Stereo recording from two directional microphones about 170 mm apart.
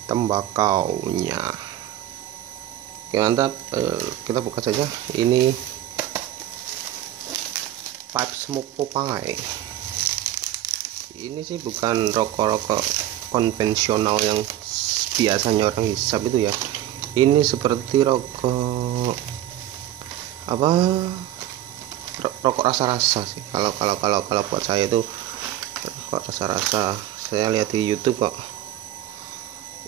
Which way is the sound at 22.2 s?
30° right (ahead or behind).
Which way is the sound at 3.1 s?
20° right (ahead or behind).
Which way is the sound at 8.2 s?
15° right (ahead or behind).